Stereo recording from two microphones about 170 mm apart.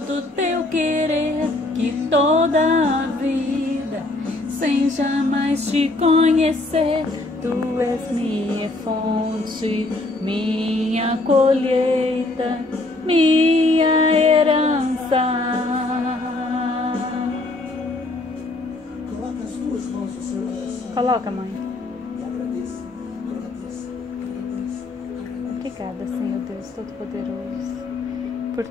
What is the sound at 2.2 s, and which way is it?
Music, 45° right (ahead or behind).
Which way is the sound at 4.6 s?
45° right (ahead or behind).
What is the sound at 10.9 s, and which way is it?
Music, 35° right (ahead or behind).